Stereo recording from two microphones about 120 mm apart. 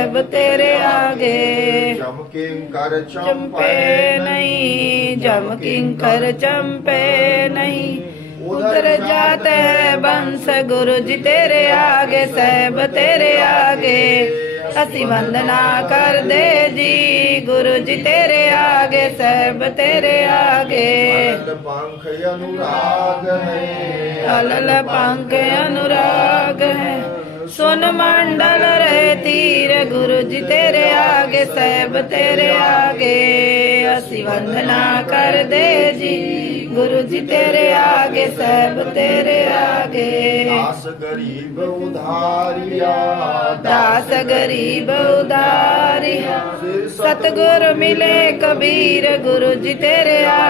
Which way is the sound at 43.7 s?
40° left (ahead or behind).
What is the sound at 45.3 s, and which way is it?
Chant, 25° left (ahead or behind).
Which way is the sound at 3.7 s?
20° left (ahead or behind).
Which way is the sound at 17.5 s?
20° left (ahead or behind).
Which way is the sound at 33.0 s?
25° left (ahead or behind).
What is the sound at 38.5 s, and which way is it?
Chant, 40° left (ahead or behind).